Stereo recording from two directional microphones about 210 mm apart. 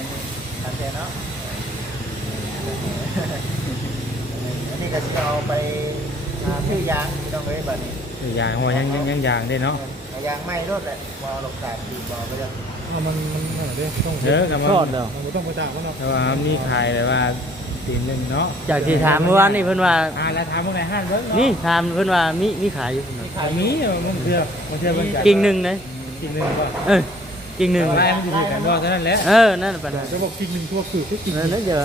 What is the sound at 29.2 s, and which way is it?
Speech, centre (ahead or behind).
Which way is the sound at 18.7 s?
5° right (ahead or behind).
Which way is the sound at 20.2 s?
55° left (ahead or behind).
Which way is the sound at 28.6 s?
50° left (ahead or behind).